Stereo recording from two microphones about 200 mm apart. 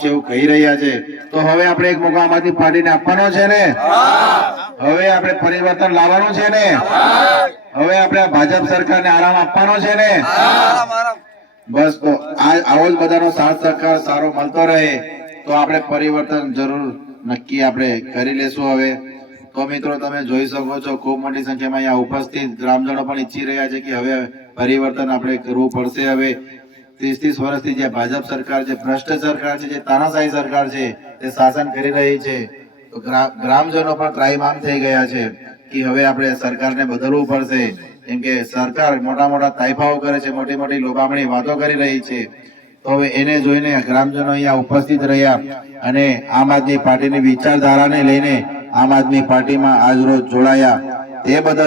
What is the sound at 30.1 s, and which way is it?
A man's voice, 35° right (ahead or behind).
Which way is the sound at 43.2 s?
25° right (ahead or behind).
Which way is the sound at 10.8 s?
5° left (ahead or behind).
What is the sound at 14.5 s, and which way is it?
A man's voice, 40° right (ahead or behind).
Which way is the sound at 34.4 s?
25° right (ahead or behind).